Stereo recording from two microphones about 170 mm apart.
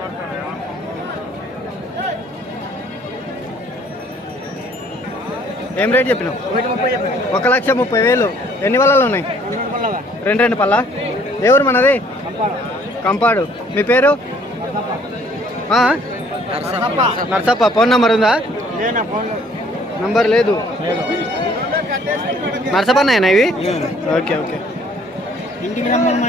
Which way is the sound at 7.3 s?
10° left (ahead or behind).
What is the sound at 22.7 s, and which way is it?
A man's voice, centre (ahead or behind).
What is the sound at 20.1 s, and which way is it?
A man's voice, centre (ahead or behind).